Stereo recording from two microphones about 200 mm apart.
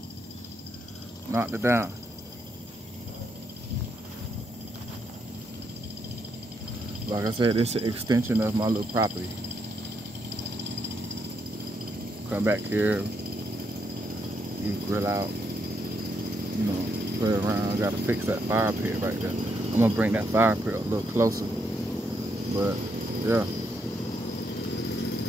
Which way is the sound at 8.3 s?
10° right (ahead or behind).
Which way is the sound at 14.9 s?
15° right (ahead or behind).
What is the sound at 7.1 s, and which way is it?
Speech, 20° right (ahead or behind).